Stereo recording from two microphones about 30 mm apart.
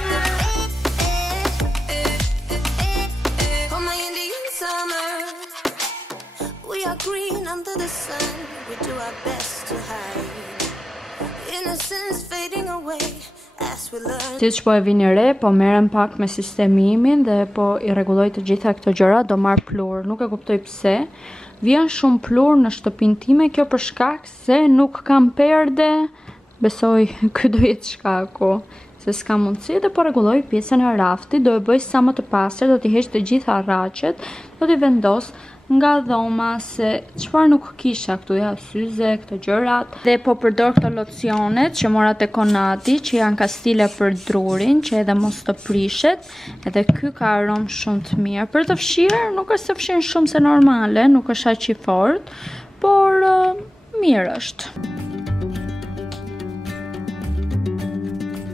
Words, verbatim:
On my Indian summer, we are green under the sun. We do our best to hide innocence fading away. Siç po e vini re, po merrem pak me sistemimin dhe po i rregulloj të gjitha këto gjëra, do marr plur, nuk e kuptoj pse. Vjen shumë plur në shtëpinë time, kjo për shkak se nuk kam perde. Besoj ky do jetë shkaku, se s'ka mundësi, dhe po rregulloj pjesën e raftit, do e bëj sa më të pastër, do t'i heq të gjitha rraqet, do t'i vendos nga dhoma se çfarë nuk kisha këtu, ja syze, këto gjërat. Dhe po përdor këto locionet që mora te Konati, që janë kastile për drurin, që edhe mos të prishet. Edhe ky ka aromë shumë të mirë. Për të fshirë, nuk është të fshin shumë se normale, nuk është aq i fort, por uh, mirë është.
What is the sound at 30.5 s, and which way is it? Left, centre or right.
A woman's voice, left.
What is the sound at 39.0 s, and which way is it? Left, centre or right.
Speech, left.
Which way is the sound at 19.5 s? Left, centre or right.
Centre.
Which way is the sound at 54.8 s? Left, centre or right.
Centre.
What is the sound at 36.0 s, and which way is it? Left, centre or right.
A woman's voice, left.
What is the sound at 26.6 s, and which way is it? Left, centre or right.
A woman's voice, centre.